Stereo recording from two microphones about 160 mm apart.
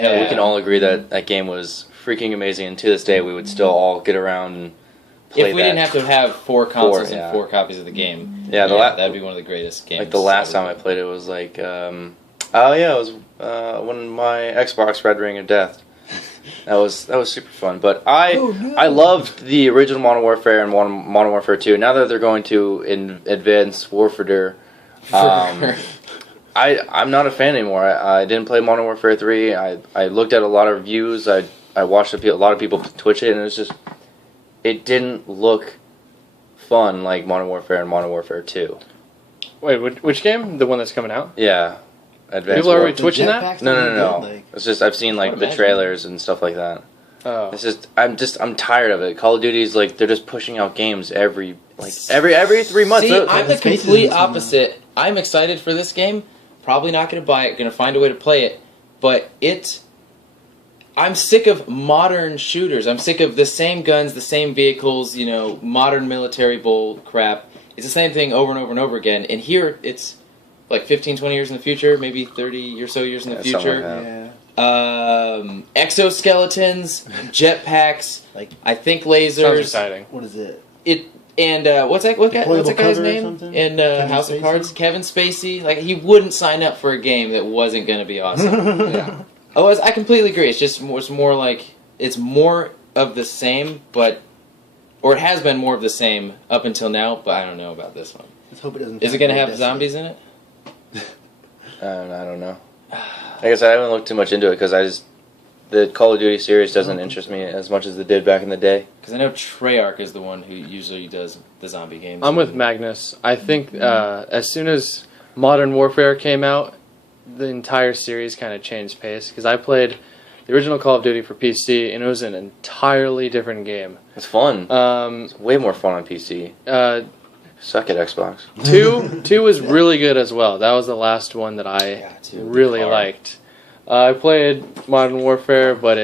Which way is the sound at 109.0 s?
45° left (ahead or behind).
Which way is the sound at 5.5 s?
45° left (ahead or behind).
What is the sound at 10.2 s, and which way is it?
Speech, centre (ahead or behind).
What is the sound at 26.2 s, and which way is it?
Speech, 5° left (ahead or behind).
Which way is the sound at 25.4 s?
45° left (ahead or behind).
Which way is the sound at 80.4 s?
45° left (ahead or behind).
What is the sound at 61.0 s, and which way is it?
Speech, 45° left (ahead or behind).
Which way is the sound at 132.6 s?
10° left (ahead or behind).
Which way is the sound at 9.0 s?
45° left (ahead or behind).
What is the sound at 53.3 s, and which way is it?
Speech, 45° left (ahead or behind).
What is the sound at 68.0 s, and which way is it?
Speech, 45° left (ahead or behind).